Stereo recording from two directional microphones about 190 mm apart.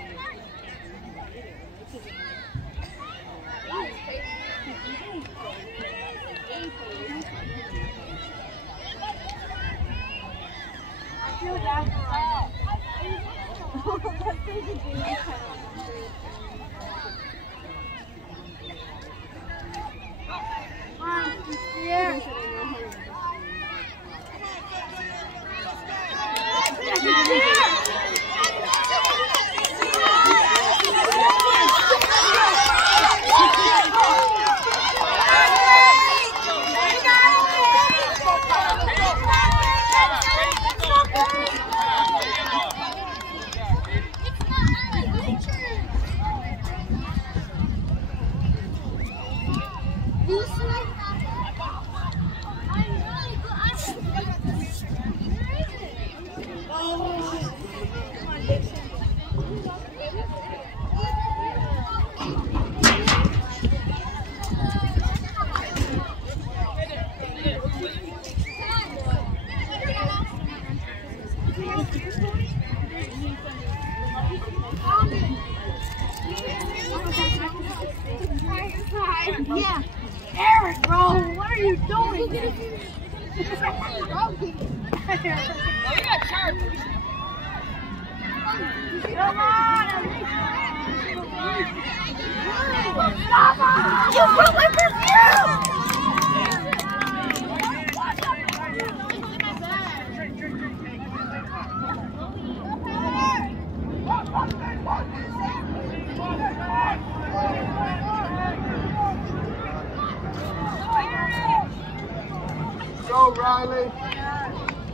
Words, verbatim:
Yeah. Eric, bro, what are you doing? Oh, you got charged. Come on. Come on. You put my perfume. Go, Riley.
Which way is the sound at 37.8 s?
Centre (ahead or behind).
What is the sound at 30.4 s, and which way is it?
Run, 45° right (ahead or behind).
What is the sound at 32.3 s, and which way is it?
Run, centre (ahead or behind).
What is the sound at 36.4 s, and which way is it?
Run, 35° left (ahead or behind).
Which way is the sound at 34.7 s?
10° right (ahead or behind).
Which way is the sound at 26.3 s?
35° right (ahead or behind).